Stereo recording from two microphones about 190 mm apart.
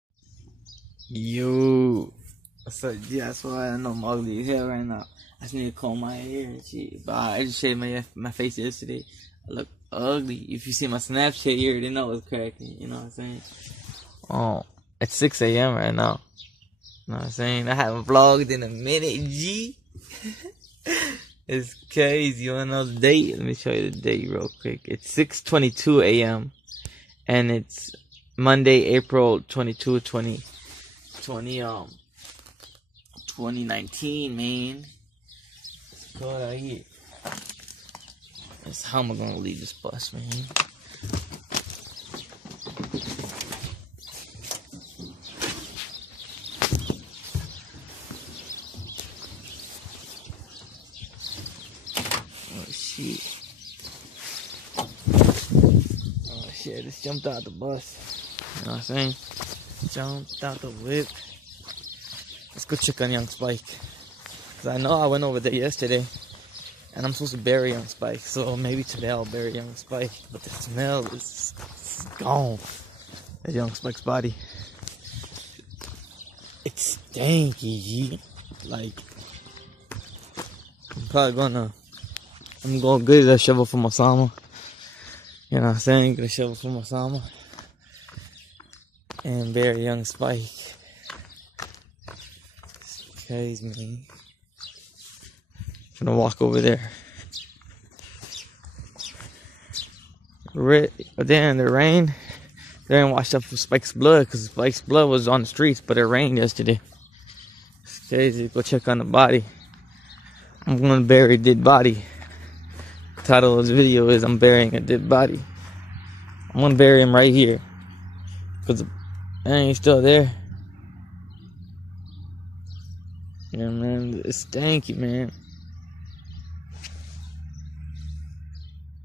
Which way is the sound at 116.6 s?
10° left (ahead or behind).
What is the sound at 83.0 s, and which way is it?
Speech, 20° left (ahead or behind).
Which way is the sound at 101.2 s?
5° right (ahead or behind).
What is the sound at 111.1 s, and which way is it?
Speech, 15° left (ahead or behind).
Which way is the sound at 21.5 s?
5° right (ahead or behind).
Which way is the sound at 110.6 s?
Centre (ahead or behind).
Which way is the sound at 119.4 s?
20° left (ahead or behind).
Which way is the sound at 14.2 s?
10° left (ahead or behind).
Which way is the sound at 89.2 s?
20° right (ahead or behind).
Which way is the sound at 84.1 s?
40° left (ahead or behind).